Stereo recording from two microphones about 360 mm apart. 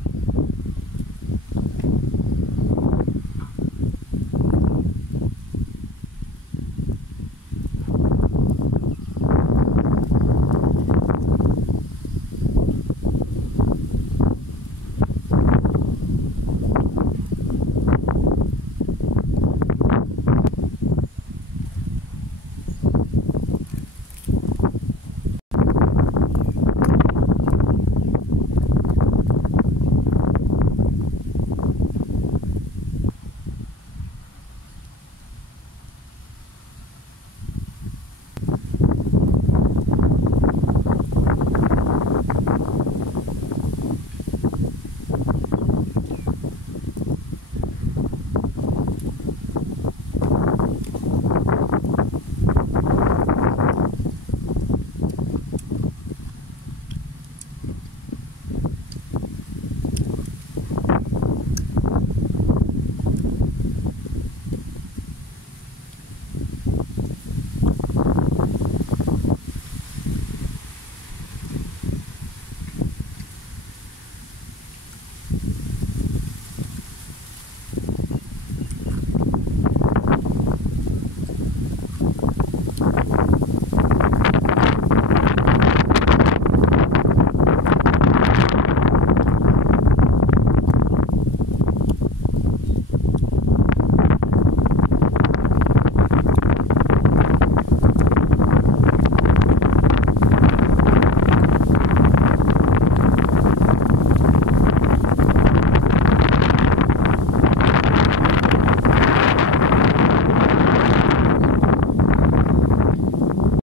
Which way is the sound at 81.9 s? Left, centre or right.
Left.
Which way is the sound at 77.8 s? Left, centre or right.
Left.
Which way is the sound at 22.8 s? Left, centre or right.
Left.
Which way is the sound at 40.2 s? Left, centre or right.
Left.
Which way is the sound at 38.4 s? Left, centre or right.
Left.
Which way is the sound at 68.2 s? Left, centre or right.
Left.